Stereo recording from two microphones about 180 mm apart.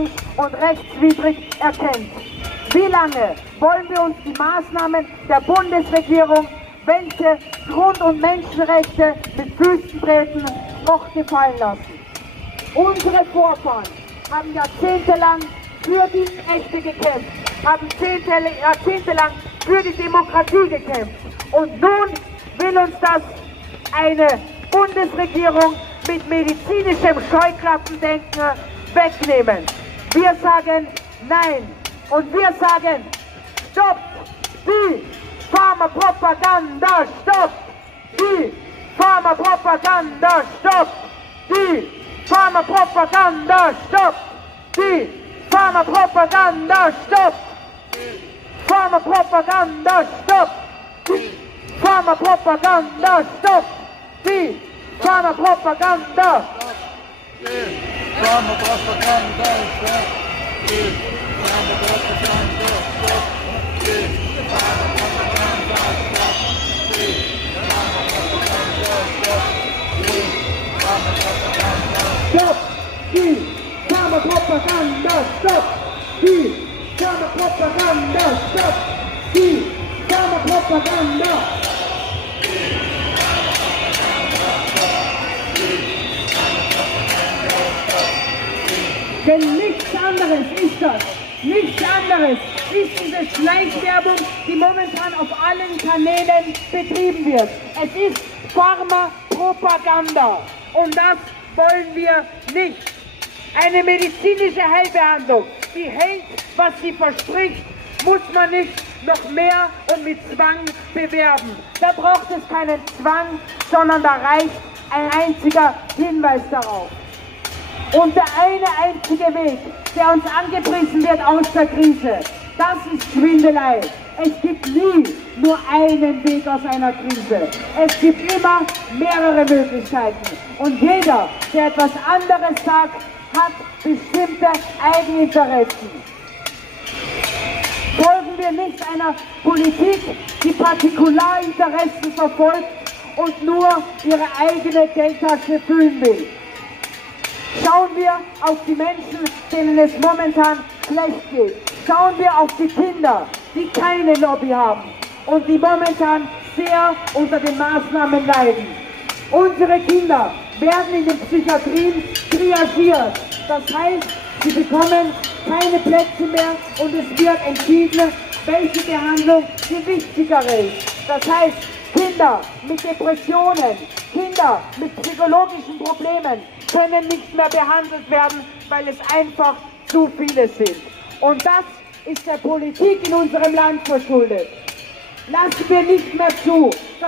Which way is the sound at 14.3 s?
20° left (ahead or behind).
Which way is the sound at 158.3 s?
10° right (ahead or behind).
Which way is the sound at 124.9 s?
10° left (ahead or behind).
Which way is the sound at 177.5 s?
35° left (ahead or behind).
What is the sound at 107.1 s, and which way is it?
Speech, 55° right (ahead or behind).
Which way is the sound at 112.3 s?
15° right (ahead or behind).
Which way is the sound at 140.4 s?
15° left (ahead or behind).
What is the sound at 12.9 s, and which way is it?
Speech, 35° left (ahead or behind).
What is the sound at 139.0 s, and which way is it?
Speech, 10° left (ahead or behind).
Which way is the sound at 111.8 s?
40° right (ahead or behind).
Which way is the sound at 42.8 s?
5° left (ahead or behind).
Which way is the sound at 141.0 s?
20° left (ahead or behind).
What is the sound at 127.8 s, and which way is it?
Speech, centre (ahead or behind).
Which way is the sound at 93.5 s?
70° right (ahead or behind).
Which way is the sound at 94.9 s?
55° right (ahead or behind).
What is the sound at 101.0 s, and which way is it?
Speech, 65° right (ahead or behind).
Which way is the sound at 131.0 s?
15° left (ahead or behind).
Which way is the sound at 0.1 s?
20° left (ahead or behind).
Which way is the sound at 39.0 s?
15° left (ahead or behind).